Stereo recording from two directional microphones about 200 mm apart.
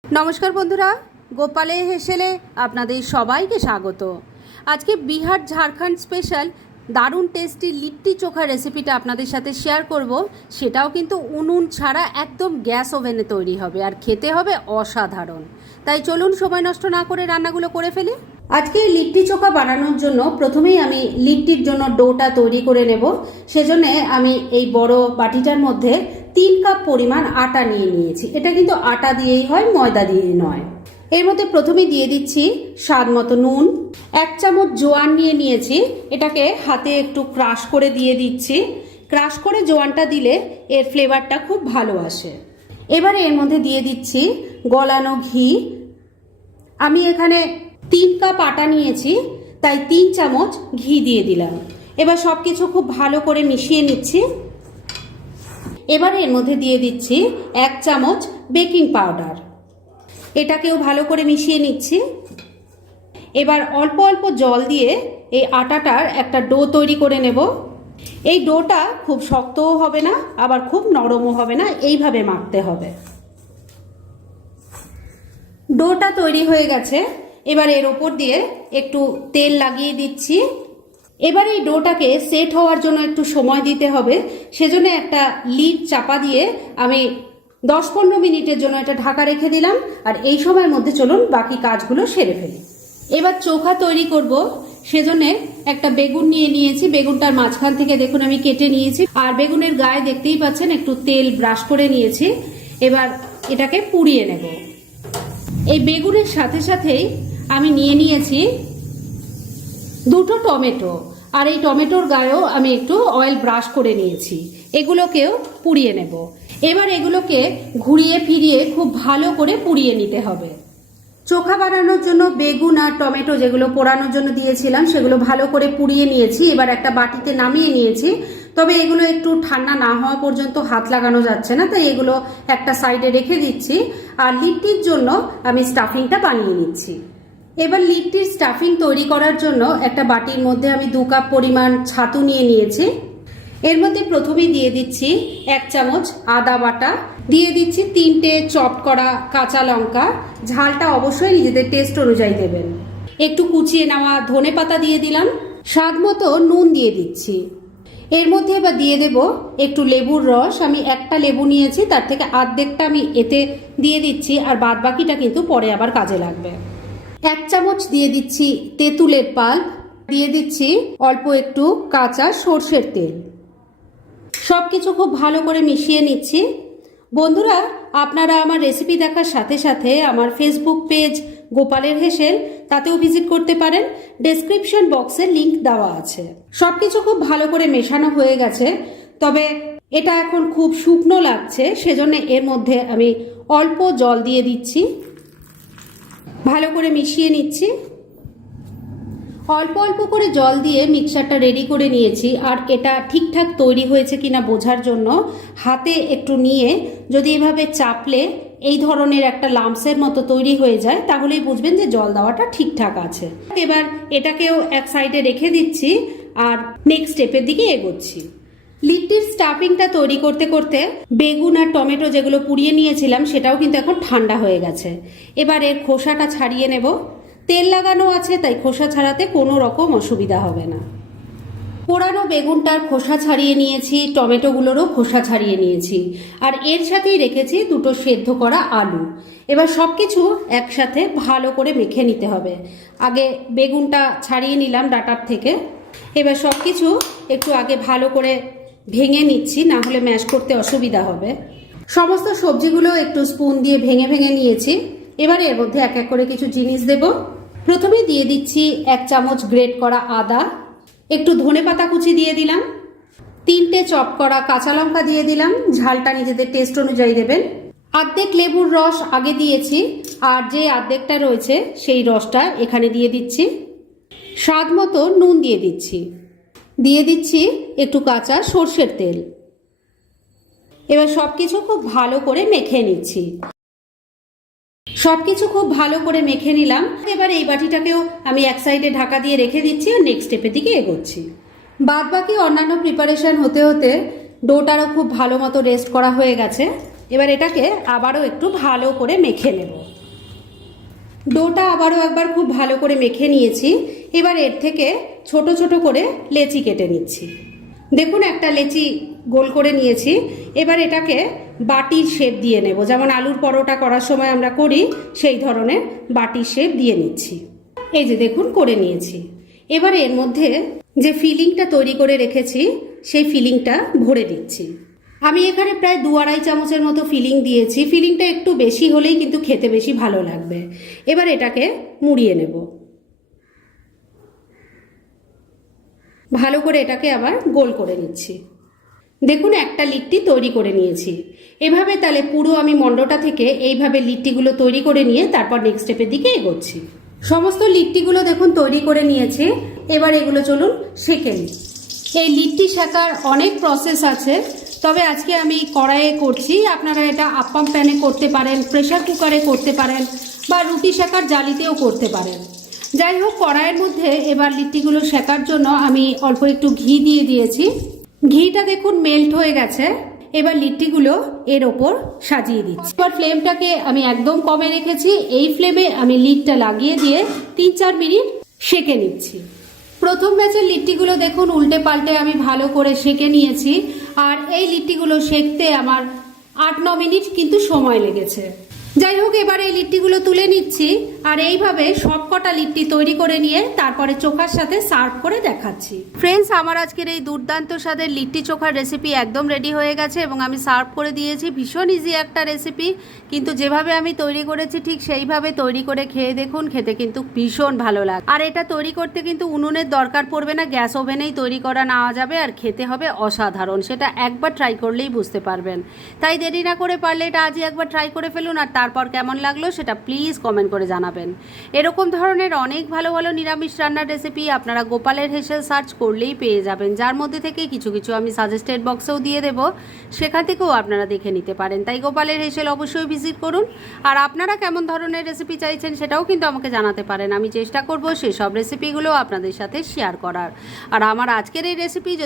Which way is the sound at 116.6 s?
30° right (ahead or behind).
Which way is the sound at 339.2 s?
35° left (ahead or behind).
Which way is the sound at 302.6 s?
35° left (ahead or behind).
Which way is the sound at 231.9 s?
25° left (ahead or behind).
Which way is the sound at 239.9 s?
35° left (ahead or behind).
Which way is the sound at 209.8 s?
30° left (ahead or behind).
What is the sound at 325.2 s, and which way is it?
A woman's voice, 35° left (ahead or behind).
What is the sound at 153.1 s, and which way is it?
A woman's voice, 30° left (ahead or behind).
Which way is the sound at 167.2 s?
20° left (ahead or behind).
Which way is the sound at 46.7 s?
15° left (ahead or behind).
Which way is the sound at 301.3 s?
25° left (ahead or behind).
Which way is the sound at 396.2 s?
5° right (ahead or behind).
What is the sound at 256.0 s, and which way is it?
A woman's voice, 15° left (ahead or behind).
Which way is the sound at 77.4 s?
35° left (ahead or behind).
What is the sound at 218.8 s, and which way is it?
A woman's voice, 15° left (ahead or behind).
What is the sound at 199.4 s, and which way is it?
A woman's voice, 20° left (ahead or behind).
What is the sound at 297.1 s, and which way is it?
A woman's voice, 40° left (ahead or behind).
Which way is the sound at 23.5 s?
15° left (ahead or behind).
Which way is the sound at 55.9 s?
20° left (ahead or behind).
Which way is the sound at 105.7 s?
30° right (ahead or behind).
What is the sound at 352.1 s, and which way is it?
A woman's voice, 25° right (ahead or behind).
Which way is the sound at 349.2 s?
10° left (ahead or behind).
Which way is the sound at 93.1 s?
25° right (ahead or behind).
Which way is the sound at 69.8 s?
35° left (ahead or behind).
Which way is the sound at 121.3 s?
15° left (ahead or behind).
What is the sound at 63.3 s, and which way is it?
A woman's voice, 30° left (ahead or behind).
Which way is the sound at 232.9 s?
20° left (ahead or behind).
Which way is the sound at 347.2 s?
20° left (ahead or behind).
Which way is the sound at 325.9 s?
35° left (ahead or behind).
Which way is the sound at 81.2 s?
25° left (ahead or behind).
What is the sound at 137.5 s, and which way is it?
A woman's voice, 15° left (ahead or behind).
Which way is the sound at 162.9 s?
25° left (ahead or behind).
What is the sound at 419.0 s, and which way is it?
A woman's voice, 5° right (ahead or behind).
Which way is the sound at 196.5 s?
40° left (ahead or behind).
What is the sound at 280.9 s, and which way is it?
A woman's voice, 35° left (ahead or behind).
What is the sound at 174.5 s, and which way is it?
A woman's voice, 25° left (ahead or behind).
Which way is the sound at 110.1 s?
25° right (ahead or behind).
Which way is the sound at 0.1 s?
20° right (ahead or behind).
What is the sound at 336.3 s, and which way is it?
A woman's voice, 45° left (ahead or behind).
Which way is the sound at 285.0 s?
20° left (ahead or behind).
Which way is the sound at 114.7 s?
40° right (ahead or behind).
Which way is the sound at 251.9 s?
15° left (ahead or behind).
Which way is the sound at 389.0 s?
35° right (ahead or behind).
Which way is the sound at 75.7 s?
10° left (ahead or behind).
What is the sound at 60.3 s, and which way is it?
A woman's voice, 40° left (ahead or behind).